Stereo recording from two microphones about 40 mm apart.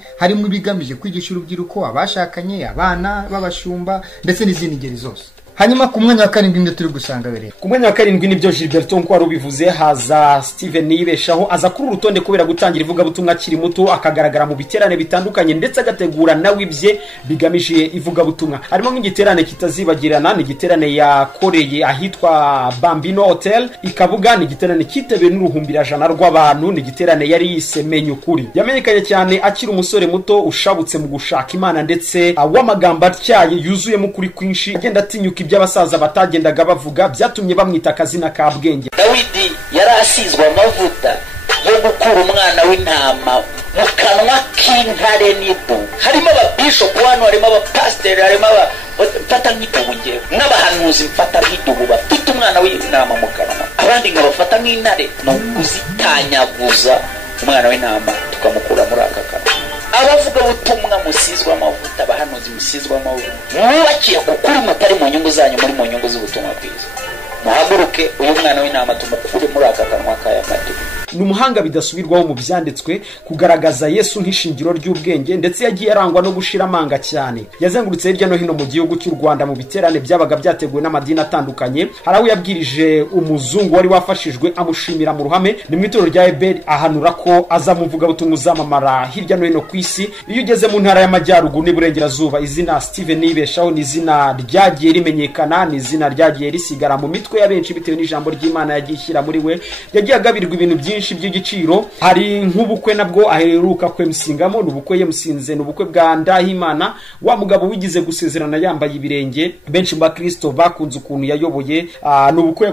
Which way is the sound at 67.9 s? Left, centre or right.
Left.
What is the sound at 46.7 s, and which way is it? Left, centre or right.
Speech, left.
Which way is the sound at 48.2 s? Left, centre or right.
Centre.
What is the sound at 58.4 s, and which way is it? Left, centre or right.
Speech, left.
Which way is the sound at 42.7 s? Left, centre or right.
Left.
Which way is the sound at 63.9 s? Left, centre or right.
Left.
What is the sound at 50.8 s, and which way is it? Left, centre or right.
Speech, left.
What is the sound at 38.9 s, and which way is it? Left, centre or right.
Speech, left.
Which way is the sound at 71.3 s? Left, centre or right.
Centre.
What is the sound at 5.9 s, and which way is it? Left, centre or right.
Speech, right.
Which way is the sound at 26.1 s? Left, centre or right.
Left.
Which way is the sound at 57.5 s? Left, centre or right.
Centre.